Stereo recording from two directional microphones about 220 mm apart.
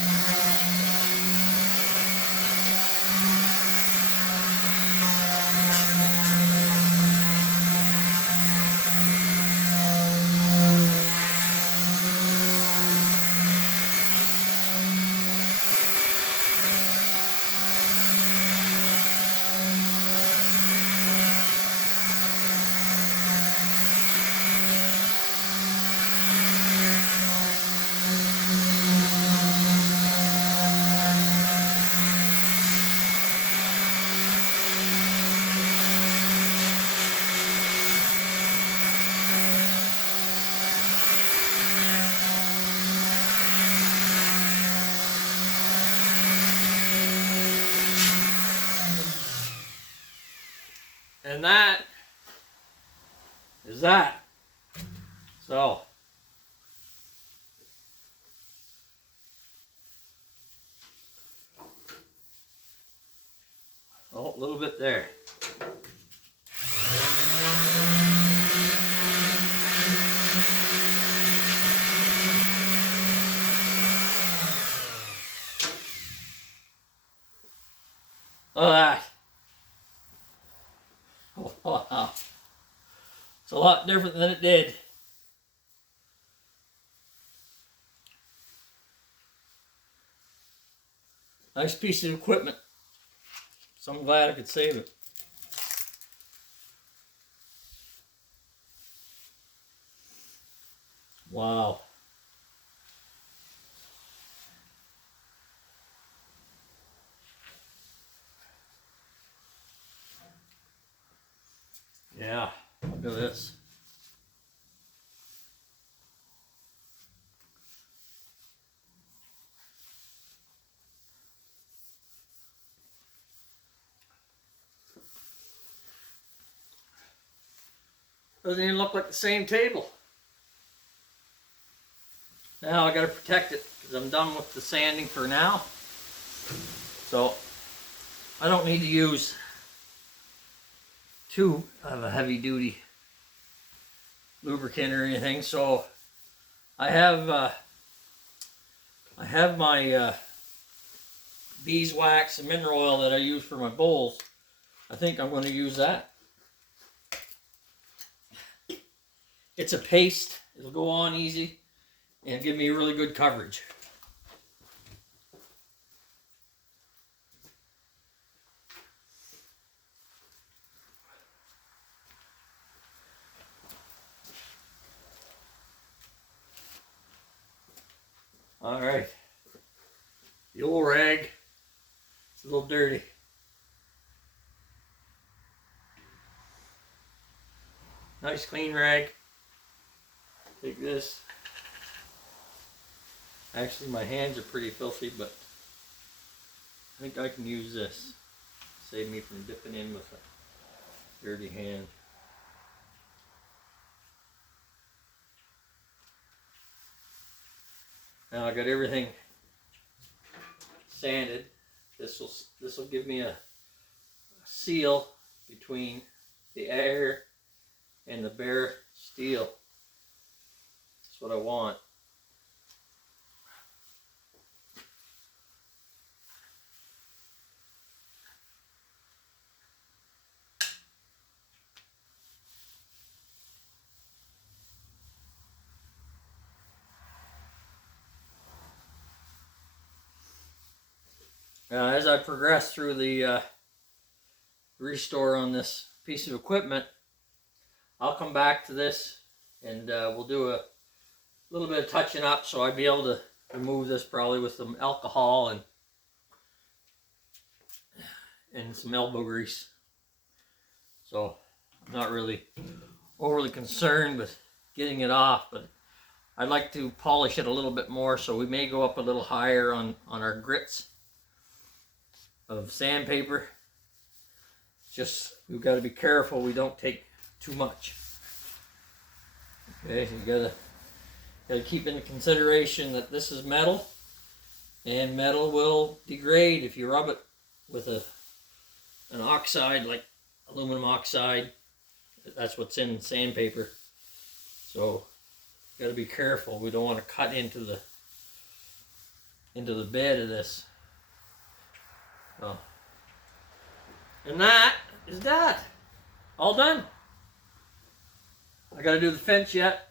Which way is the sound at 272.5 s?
10° left (ahead or behind).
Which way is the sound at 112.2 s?
10° left (ahead or behind).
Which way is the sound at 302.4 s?
15° left (ahead or behind).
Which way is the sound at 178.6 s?
15° left (ahead or behind).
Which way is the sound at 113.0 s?
Centre (ahead or behind).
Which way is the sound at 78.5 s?
5° left (ahead or behind).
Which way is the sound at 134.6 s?
Centre (ahead or behind).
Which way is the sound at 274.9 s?
10° left (ahead or behind).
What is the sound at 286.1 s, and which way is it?
Speech, 25° left (ahead or behind).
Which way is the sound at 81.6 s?
20° left (ahead or behind).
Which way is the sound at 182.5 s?
15° left (ahead or behind).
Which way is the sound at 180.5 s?
5° left (ahead or behind).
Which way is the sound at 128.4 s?
10° left (ahead or behind).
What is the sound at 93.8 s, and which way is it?
Speech, 40° left (ahead or behind).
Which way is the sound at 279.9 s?
15° left (ahead or behind).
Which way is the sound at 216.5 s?
10° right (ahead or behind).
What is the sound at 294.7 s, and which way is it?
Speech, 40° left (ahead or behind).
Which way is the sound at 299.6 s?
25° left (ahead or behind).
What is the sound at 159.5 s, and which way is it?
Speech, 30° left (ahead or behind).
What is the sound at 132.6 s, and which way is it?
Speech, 5° left (ahead or behind).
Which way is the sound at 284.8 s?
25° left (ahead or behind).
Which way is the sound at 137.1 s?
10° left (ahead or behind).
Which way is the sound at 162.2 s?
50° left (ahead or behind).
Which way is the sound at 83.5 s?
25° left (ahead or behind).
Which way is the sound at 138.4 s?
10° left (ahead or behind).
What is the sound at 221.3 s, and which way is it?
Speech, 5° right (ahead or behind).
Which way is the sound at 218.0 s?
10° right (ahead or behind).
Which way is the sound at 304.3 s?
5° left (ahead or behind).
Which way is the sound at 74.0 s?
10° right (ahead or behind).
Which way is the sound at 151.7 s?
40° left (ahead or behind).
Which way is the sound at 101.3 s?
30° left (ahead or behind).